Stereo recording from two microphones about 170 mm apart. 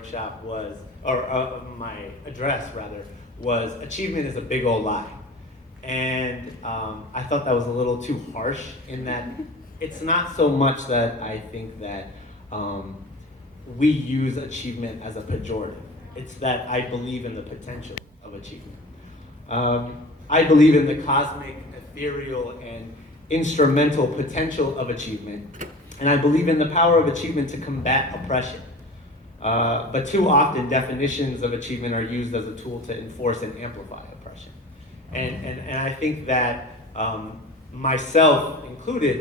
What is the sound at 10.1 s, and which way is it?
Speech, 45° left (ahead or behind).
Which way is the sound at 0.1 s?
40° left (ahead or behind).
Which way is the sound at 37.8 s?
45° left (ahead or behind).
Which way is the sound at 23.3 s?
45° left (ahead or behind).